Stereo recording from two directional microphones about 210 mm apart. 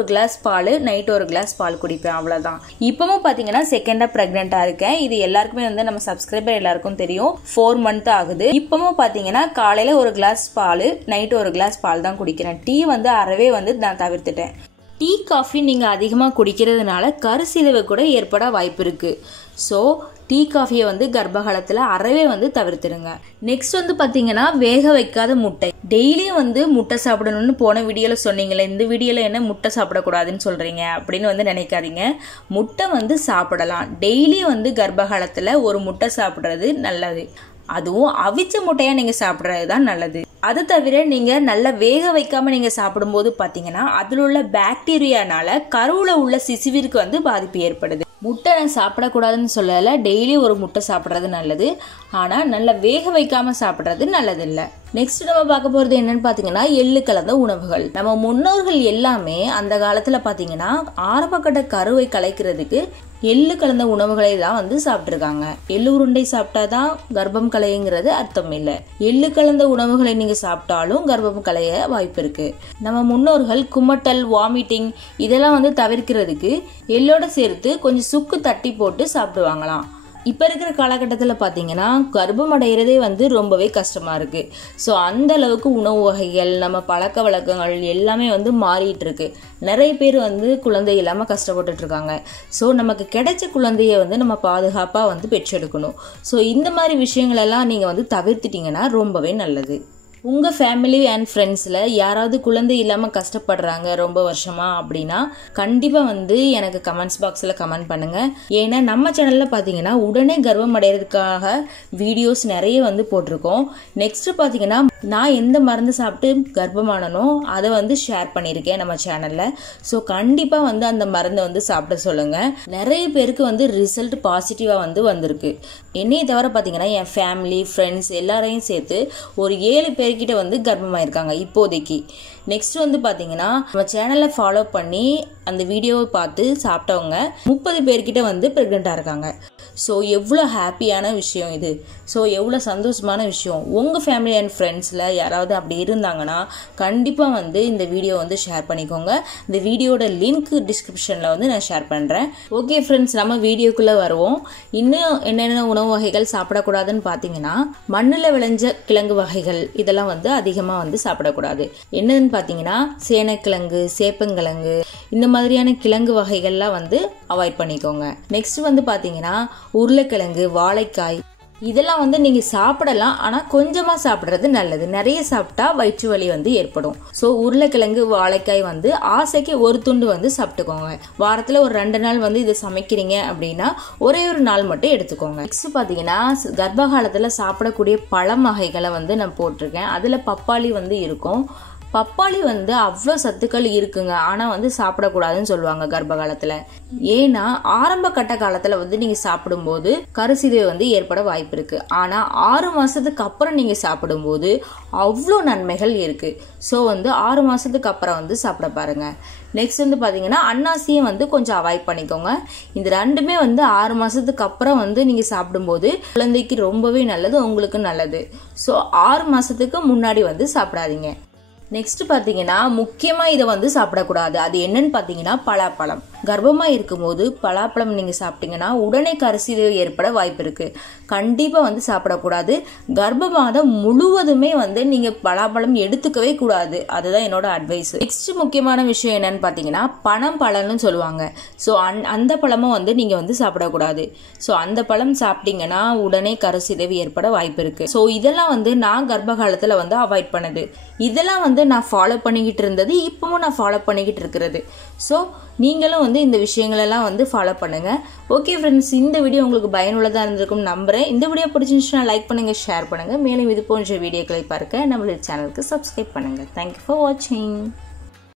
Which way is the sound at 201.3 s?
20° left (ahead or behind).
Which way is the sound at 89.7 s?
20° left (ahead or behind).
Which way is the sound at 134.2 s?
25° left (ahead or behind).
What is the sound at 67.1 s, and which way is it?
A woman's voice, 15° left (ahead or behind).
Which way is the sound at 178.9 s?
15° left (ahead or behind).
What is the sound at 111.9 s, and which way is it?
Speech, 15° left (ahead or behind).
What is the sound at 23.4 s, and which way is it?
A woman's voice, 5° left (ahead or behind).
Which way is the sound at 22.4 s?
15° left (ahead or behind).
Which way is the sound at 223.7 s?
15° left (ahead or behind).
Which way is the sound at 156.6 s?
20° left (ahead or behind).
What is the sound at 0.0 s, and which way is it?
A woman's voice, 15° left (ahead or behind).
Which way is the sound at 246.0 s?
20° left (ahead or behind).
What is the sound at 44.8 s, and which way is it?
A woman's voice, 25° left (ahead or behind).